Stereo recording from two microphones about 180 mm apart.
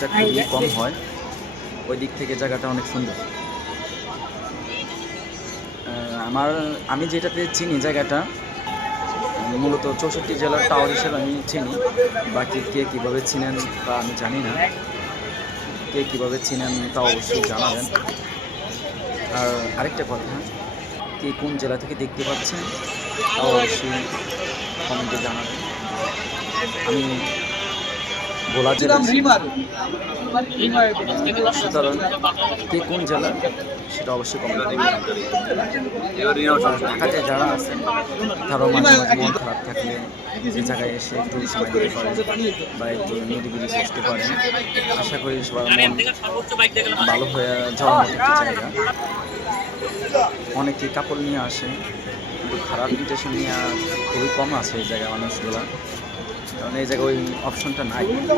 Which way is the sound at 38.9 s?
30° left (ahead or behind).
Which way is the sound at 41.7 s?
55° left (ahead or behind).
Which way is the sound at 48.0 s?
10° right (ahead or behind).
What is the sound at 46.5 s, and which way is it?
Speech, 35° right (ahead or behind).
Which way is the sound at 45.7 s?
50° right (ahead or behind).